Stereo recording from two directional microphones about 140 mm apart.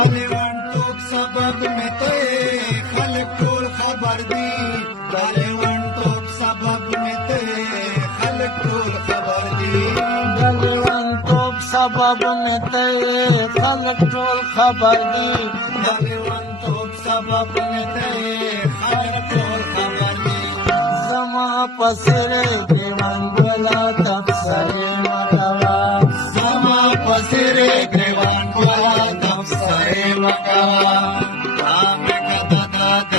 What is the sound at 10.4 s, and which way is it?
Music, 25° left (ahead or behind).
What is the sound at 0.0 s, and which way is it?
Music, 65° left (ahead or behind).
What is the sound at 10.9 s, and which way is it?
Tabla, 25° left (ahead or behind).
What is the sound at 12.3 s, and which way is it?
Music, 25° left (ahead or behind).